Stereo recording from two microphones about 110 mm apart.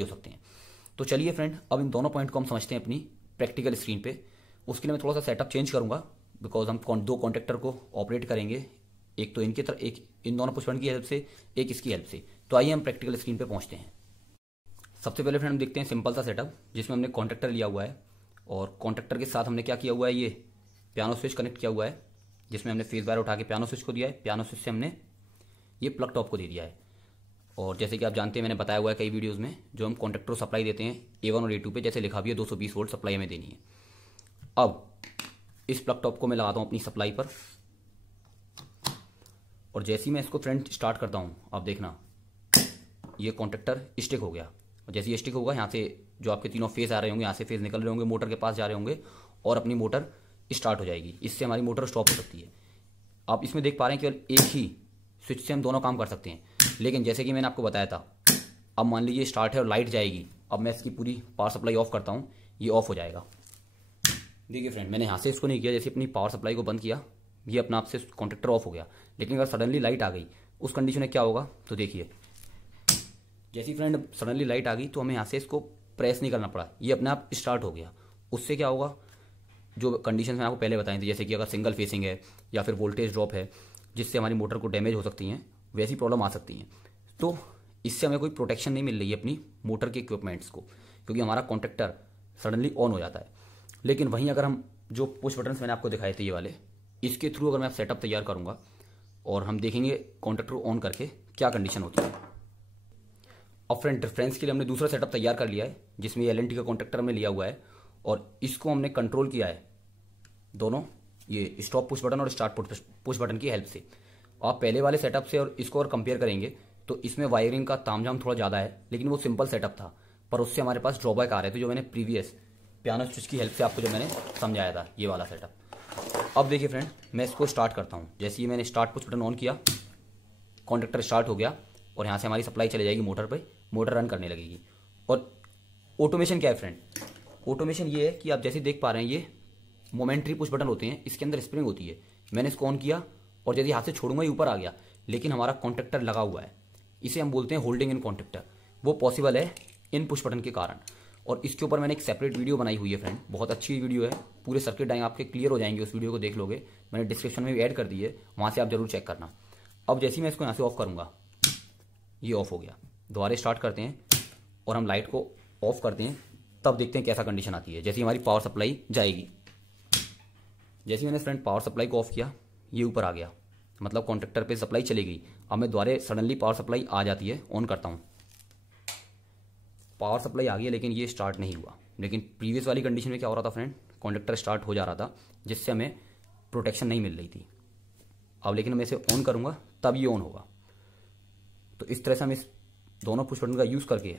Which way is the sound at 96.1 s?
10° left (ahead or behind).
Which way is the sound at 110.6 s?
20° right (ahead or behind).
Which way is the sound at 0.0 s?
5° right (ahead or behind).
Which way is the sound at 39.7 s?
15° right (ahead or behind).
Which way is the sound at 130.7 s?
5° right (ahead or behind).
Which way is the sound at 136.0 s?
5° right (ahead or behind).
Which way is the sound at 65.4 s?
10° right (ahead or behind).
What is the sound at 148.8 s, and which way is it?
Speech, 5° right (ahead or behind).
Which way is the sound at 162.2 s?
5° right (ahead or behind).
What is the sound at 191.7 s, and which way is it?
A man's voice, 25° right (ahead or behind).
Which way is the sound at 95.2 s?
20° left (ahead or behind).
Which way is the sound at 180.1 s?
25° left (ahead or behind).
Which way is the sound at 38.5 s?
35° right (ahead or behind).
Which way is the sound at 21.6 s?
5° right (ahead or behind).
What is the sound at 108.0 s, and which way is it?
Speech, 5° right (ahead or behind).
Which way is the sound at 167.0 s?
15° left (ahead or behind).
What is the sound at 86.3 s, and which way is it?
Speech, 20° right (ahead or behind).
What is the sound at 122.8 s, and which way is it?
Speech, 5° left (ahead or behind).